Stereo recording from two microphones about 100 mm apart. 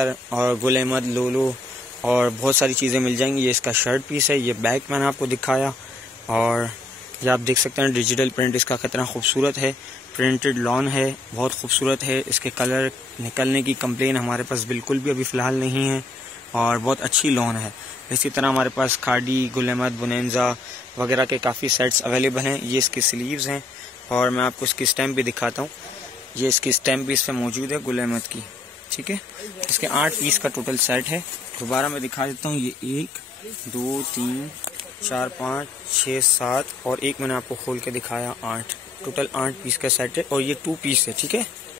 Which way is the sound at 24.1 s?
10° left (ahead or behind).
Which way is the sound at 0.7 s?
25° right (ahead or behind).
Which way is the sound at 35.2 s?
20° left (ahead or behind).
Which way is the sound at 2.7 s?
20° right (ahead or behind).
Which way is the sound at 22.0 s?
15° right (ahead or behind).